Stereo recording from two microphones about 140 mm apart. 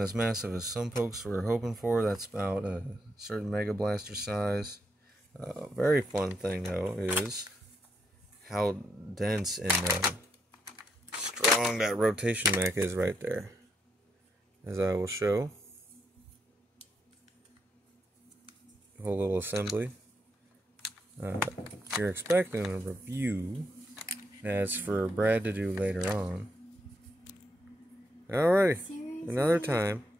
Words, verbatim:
As massive as some folks were hoping for. That's about a certain Mega Blaster size. Uh, very fun thing though is how dense and uh, strong that rotation mech is right there, as I will show. The whole little assembly. Uh, if you're expecting a review, that's for Brad to do later on. Alrighty, another time.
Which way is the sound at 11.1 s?
5° right (ahead or behind).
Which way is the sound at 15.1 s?
20° right (ahead or behind).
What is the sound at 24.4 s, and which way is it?
Speech, 15° right (ahead or behind).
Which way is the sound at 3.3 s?
Centre (ahead or behind).